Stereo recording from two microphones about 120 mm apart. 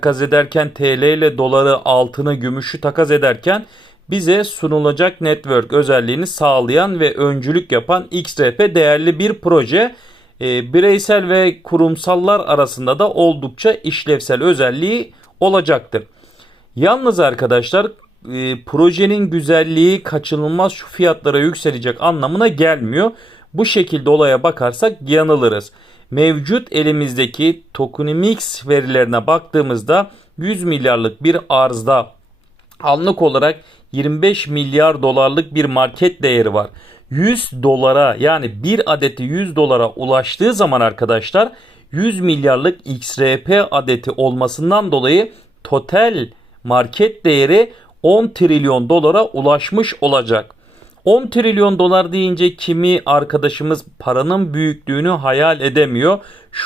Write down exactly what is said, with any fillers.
takas ederken T L ile doları, altını, gümüşü takas ederken bize sunulacak network özelliğini sağlayan ve öncülük yapan X R P değerli bir proje. E, bireysel ve kurumsallar arasında da oldukça işlevsel özelliği olacaktır. Yalnız arkadaşlar e, projenin güzelliği kaçınılmaz şu fiyatlara yükselecek anlamına gelmiyor. Bu şekilde olaya bakarsak yanılırız. Mevcut elimizdeki tokenomics verilerine baktığımızda yüz milyarlık bir arzda anlık olarak yirmi beş milyar dolarlık bir market değeri var. yüz dolara yani bir adeti yüz dolara ulaştığı zaman arkadaşlar yüz milyarlık X R P adeti olmasından dolayı total market değeri on trilyon dolara ulaşmış olacak. on trilyon dolar deyince kimi arkadaşımız paranın büyüklüğünü hayal edemiyor. Şu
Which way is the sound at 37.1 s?
50° left (ahead or behind).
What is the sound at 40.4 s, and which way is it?
Speech, 25° left (ahead or behind).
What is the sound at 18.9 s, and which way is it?
Speech, 40° left (ahead or behind).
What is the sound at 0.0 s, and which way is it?
Speech, 35° left (ahead or behind).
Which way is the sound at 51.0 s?
45° left (ahead or behind).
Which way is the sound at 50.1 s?
30° left (ahead or behind).